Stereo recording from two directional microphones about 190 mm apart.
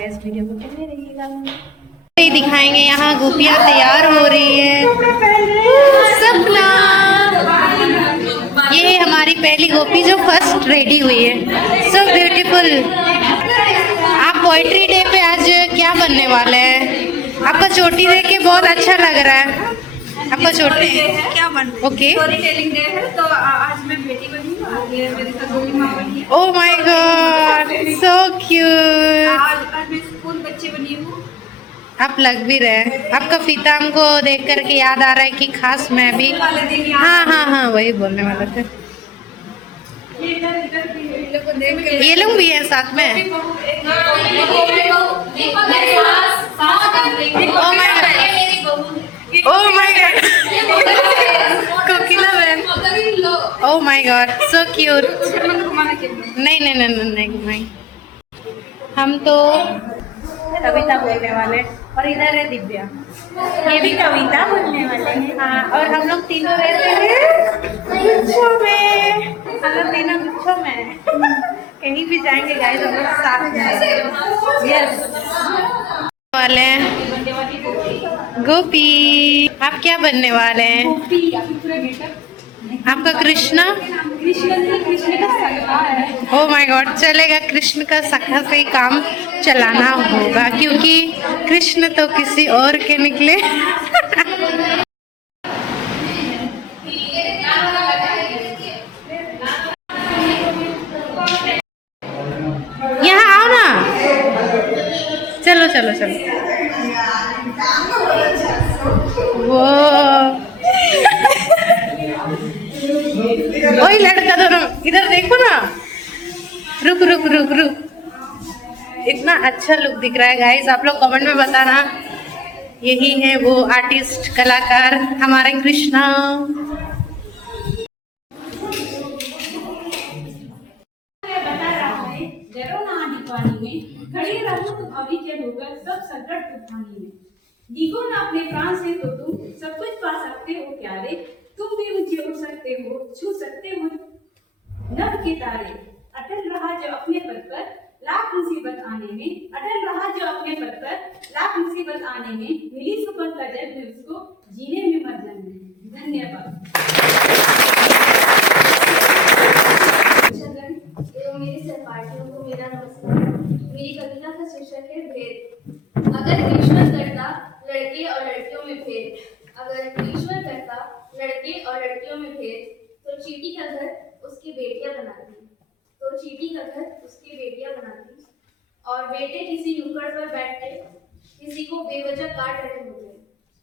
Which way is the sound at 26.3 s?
15° right (ahead or behind).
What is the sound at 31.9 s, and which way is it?
A man's voice, 15° right (ahead or behind).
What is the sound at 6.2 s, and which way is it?
Female singing, centre (ahead or behind).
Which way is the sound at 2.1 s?
Centre (ahead or behind).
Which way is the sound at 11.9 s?
10° right (ahead or behind).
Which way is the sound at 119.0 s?
5° right (ahead or behind).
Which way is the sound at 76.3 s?
10° right (ahead or behind).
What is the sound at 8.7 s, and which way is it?
A woman's voice, centre (ahead or behind).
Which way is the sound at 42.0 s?
10° right (ahead or behind).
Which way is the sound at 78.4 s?
15° right (ahead or behind).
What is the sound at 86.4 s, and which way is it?
A man's voice, 10° right (ahead or behind).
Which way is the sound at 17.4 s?
10° right (ahead or behind).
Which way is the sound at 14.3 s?
10° right (ahead or behind).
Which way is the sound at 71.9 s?
10° right (ahead or behind).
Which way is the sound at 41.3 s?
75° right (ahead or behind).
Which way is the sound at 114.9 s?
5° right (ahead or behind).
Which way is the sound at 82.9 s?
10° right (ahead or behind).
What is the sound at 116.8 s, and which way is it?
Speech, 5° right (ahead or behind).